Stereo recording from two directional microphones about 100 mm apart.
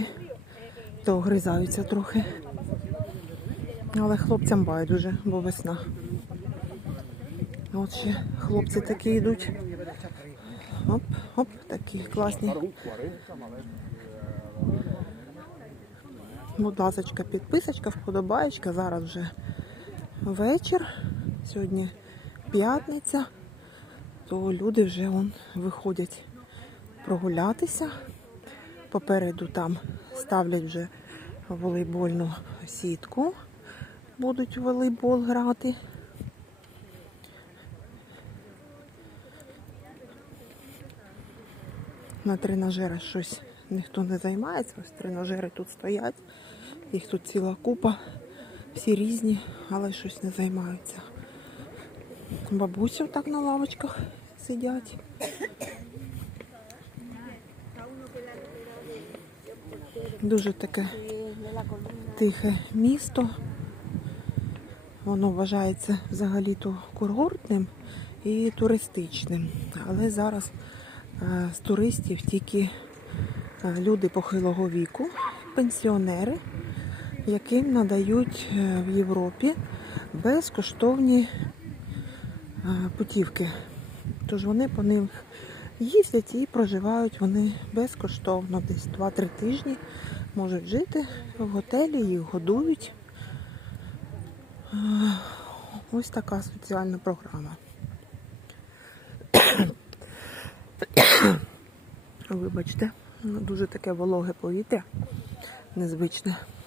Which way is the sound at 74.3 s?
65° left (ahead or behind).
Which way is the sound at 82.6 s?
40° left (ahead or behind).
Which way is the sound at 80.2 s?
35° left (ahead or behind).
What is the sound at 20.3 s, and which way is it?
Speech, 45° left (ahead or behind).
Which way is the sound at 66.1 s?
35° left (ahead or behind).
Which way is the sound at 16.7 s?
35° left (ahead or behind).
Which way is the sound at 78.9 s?
40° left (ahead or behind).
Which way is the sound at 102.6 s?
25° left (ahead or behind).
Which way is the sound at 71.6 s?
55° left (ahead or behind).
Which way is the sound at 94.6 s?
30° left (ahead or behind).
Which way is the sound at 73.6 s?
40° left (ahead or behind).